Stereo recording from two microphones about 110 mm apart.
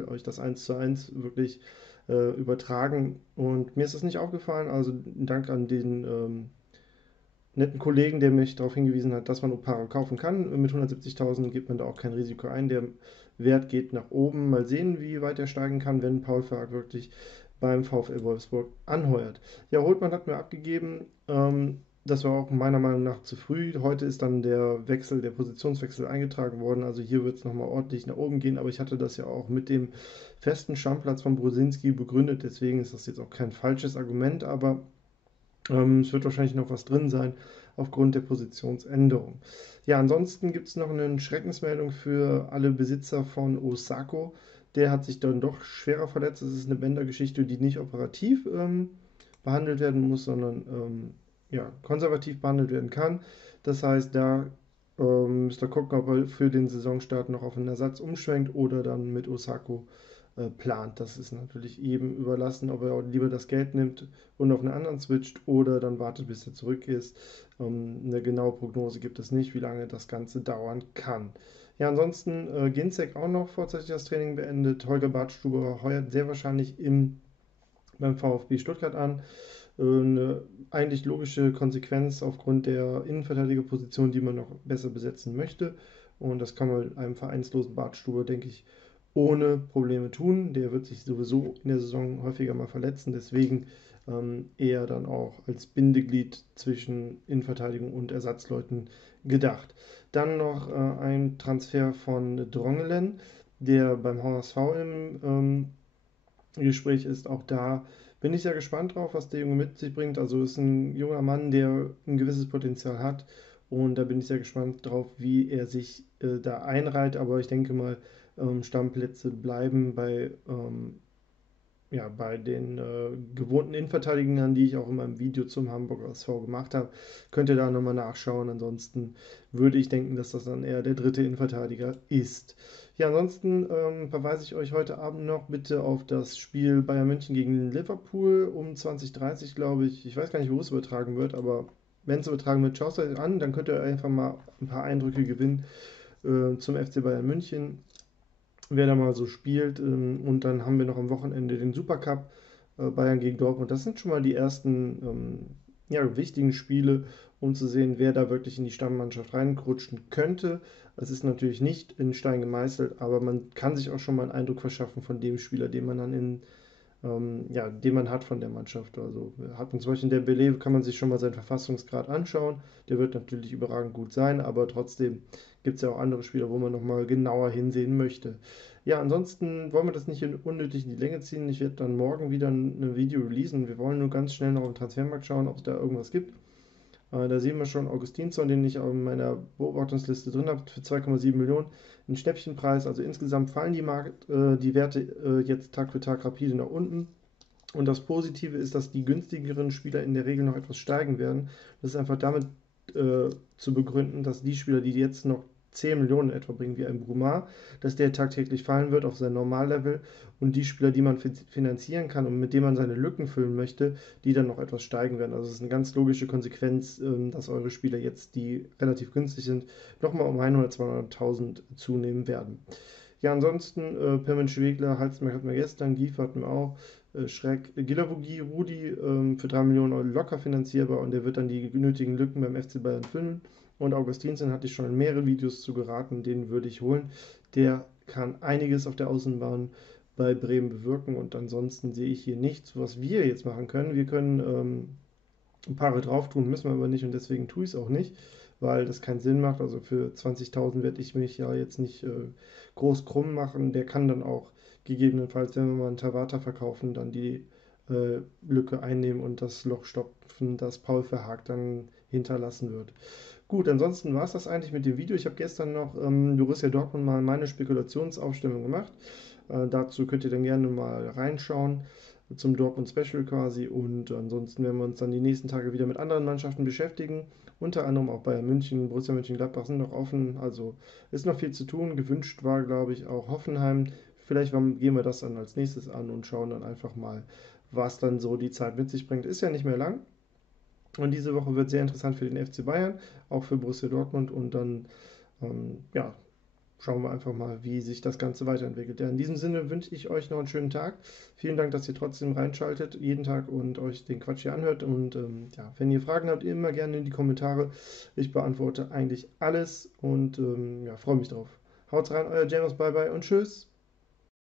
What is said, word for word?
euch das eins zu eins wirklich äh, übertragen. Und mir ist das nicht aufgefallen, also Dank an den ähm, netten Kollegen, der mich darauf hingewiesen hat, dass man Opara kaufen kann. Mit hundertsiebzigtausend gibt man da auch kein Risiko ein. Der Wert geht nach oben. Mal sehen, wie weit er steigen kann, wenn Paul Verhaag wirklich beim VfL Wolfsburg anheuert. Ja, Holtmann hat mir abgegeben. Ähm, das war auch meiner Meinung nach zu früh. Heute ist dann der Wechsel, der Positionswechsel eingetragen worden. Also hier wird es nochmal ordentlich nach oben gehen. Aber ich hatte das ja auch mit dem festen Stammplatz von Brosinski begründet. Deswegen ist das jetzt auch kein falsches Argument. Aber ähm, es wird wahrscheinlich noch was drin sein aufgrund der Positionsänderung. Ja, ansonsten gibt es noch eine Schreckensmeldung für alle Besitzer von Osako. Der hat sich dann doch schwerer verletzt. Das ist eine Bändergeschichte, die nicht operativ ähm, behandelt werden muss, sondern ähm, ja, konservativ behandelt werden kann. Das heißt, da ähm, müsst ihr gucken, ob er für den Saisonstart noch auf einen Ersatz umschwenkt oder dann mit Osako äh, plant. Das ist natürlich eben überlassen, ob er lieber das Geld nimmt und auf einen anderen switcht oder dann wartet, bis er zurück ist. Ähm, eine genaue Prognose gibt es nicht, wie lange das Ganze dauern kann. Ja, ansonsten äh, Ginczek auch noch vorzeitig das Training beendet. Holger Badstuber heuert sehr wahrscheinlich im, beim VfB Stuttgart an. Äh, eine eigentlich logische Konsequenz aufgrund der Innenverteidigerposition, die man noch besser besetzen möchte. Und das kann man mit einem vereinslosen Badstuber, denke ich, ohne Probleme tun. Der wird sich sowieso in der Saison häufiger mal verletzen. Deswegen ähm, eher dann auch als Bindeglied zwischen Innenverteidigung und Ersatzleuten gedacht. Dann noch äh, ein Transfer von Drongelen, der beim H S V im ähm, Gespräch ist. Auch da bin ich sehr gespannt drauf, was der Junge mit sich bringt. Also ist ein junger Mann, der ein gewisses Potenzial hat. Und da bin ich sehr gespannt drauf, wie er sich äh, da einreiht. Aber ich denke mal, ähm, Stammplätze bleiben bei, ähm, ja, bei den äh, gewohnten Innenverteidigern, die ich auch in meinem Video zum Hamburger S V gemacht habe. Könnt ihr da nochmal nachschauen. Ansonsten würde ich denken, dass das dann eher der dritte Innenverteidiger ist. Ja, ansonsten ähm, verweise ich euch heute Abend noch bitte auf das Spiel Bayern München gegen Liverpool um zwanzig Uhr dreißig, glaube ich. Ich weiß gar nicht, wo es übertragen wird, aber wenn es übertragen wird, schaut es euch an. Dann könnt ihr einfach mal ein paar Eindrücke gewinnen äh, zum F C Bayern München, wer da mal so spielt. Ähm, und dann haben wir noch am Wochenende den Supercup äh, Bayern gegen Dortmund. Das sind schon mal die ersten ähm, ja, wichtigen Spiele, um zu sehen, wer da wirklich in die Stammmannschaft reinrutschen könnte. Es ist natürlich nicht in Stein gemeißelt, aber man kann sich auch schon mal einen Eindruck verschaffen von dem Spieler, den man dann in, ähm, ja, den man hat von der Mannschaft. Also hat man zum Beispiel in der Beleve, kann man sich schon mal seinen Verfassungsgrad anschauen. Der wird natürlich überragend gut sein, aber trotzdem gibt es ja auch andere Spieler, wo man nochmal genauer hinsehen möchte. Ja, ansonsten wollen wir das nicht unnötig in die Länge ziehen. Ich werde dann morgen wieder ein Video releasen. Wir wollen nur ganz schnell noch im Transfermarkt schauen, ob es da irgendwas gibt. Äh, da sehen wir schon Augustinsson, den ich auf meiner Beobachtungsliste drin habe, für zwei Komma sieben Millionen. Ein Schnäppchenpreis, also insgesamt fallen die, Markt, äh, die Werte äh, jetzt Tag für Tag rapide nach unten. Und das Positive ist, dass die günstigeren Spieler in der Regel noch etwas steigen werden. Das ist einfach damit äh, zu begründen, dass die Spieler, die jetzt noch zehn Millionen etwa bringen, wie ein Bruma, dass der tagtäglich fallen wird auf sein Normallevel, und die Spieler, die man finanzieren kann und mit denen man seine Lücken füllen möchte, die dann noch etwas steigen werden. Also es ist eine ganz logische Konsequenz, äh, dass eure Spieler jetzt, die relativ günstig sind, nochmal um hundert, zweihunderttausend zunehmen werden. Ja, ansonsten, äh, Permin Schwegler, Halstenberg hatten wir gestern, Gief hatten wir auch, äh, Schreck, Gilavogi, Rudi äh, für drei Millionen Euro locker finanzierbar, und der wird dann die nötigen Lücken beim F C Bayern füllen. Und Augustinsson hatte ich schon in mehrere Videos zu geraten, den würde ich holen. Der kann einiges auf der Außenbahn bei Bremen bewirken, und ansonsten sehe ich hier nichts, was wir jetzt machen können. Wir können ähm, ein paar drauf tun, müssen wir aber nicht, und deswegen tue ich es auch nicht, weil das keinen Sinn macht. Also für zwanzigtausend werde ich mich ja jetzt nicht äh, groß krumm machen. Der kann dann auch gegebenenfalls, wenn wir mal einen Tabata verkaufen, dann die äh, Lücke einnehmen und das Loch stopfen, das Paul Verhaag dann hinterlassen wird. Gut, ansonsten war es das eigentlich mit dem Video. Ich habe gestern noch ähm, Borussia Dortmund mal meine Spekulationsaufstellung gemacht. Äh, dazu könnt ihr dann gerne mal reinschauen, zum Dortmund Special quasi. Und ansonsten werden wir uns dann die nächsten Tage wieder mit anderen Mannschaften beschäftigen. Unter anderem auch Bayern München, Borussia Mönchengladbach sind noch offen. Also ist noch viel zu tun. Gewünscht war, glaube ich, auch Hoffenheim. Vielleicht gehen wir das dann als nächstes an und schauen dann einfach mal, was dann so die Zeit mit sich bringt. Ist ja nicht mehr lang. Und diese Woche wird sehr interessant für den F C Bayern, auch für Borussia Dortmund, und dann ähm, ja, schauen wir einfach mal, wie sich das Ganze weiterentwickelt. Ja, in diesem Sinne wünsche ich euch noch einen schönen Tag. Vielen Dank, dass ihr trotzdem reinschaltet jeden Tag und euch den Quatsch hier anhört. Und ähm, ja, wenn ihr Fragen habt, immer gerne in die Kommentare. Ich beantworte eigentlich alles und ähm, ja, freue mich drauf. Haut rein, euer James, bye bye und tschüss.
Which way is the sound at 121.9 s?
40° right (ahead or behind).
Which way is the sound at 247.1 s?
50° right (ahead or behind).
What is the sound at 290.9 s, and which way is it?
Speech, 40° right (ahead or behind).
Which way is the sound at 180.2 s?
45° right (ahead or behind).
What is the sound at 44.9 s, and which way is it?
Speech, 40° right (ahead or behind).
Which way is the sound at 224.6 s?
40° right (ahead or behind).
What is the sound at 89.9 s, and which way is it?
Speech, 50° right (ahead or behind).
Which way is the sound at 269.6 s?
40° right (ahead or behind).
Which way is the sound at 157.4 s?
45° right (ahead or behind).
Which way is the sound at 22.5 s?
40° right (ahead or behind).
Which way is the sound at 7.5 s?
40° right (ahead or behind).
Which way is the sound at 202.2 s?
40° right (ahead or behind).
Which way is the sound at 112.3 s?
40° right (ahead or behind).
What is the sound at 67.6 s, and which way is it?
Speech, 45° right (ahead or behind).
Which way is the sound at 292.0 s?
40° right (ahead or behind).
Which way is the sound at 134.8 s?
40° right (ahead or behind).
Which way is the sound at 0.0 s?
40° right (ahead or behind).